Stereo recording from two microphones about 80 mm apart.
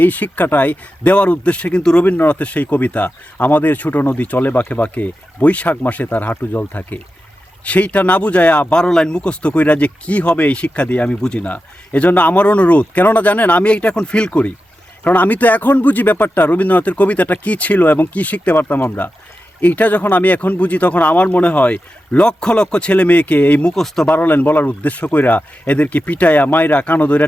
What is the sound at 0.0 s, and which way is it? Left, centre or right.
Speech, left.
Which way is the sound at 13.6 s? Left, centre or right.
Centre.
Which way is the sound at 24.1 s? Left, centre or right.
Left.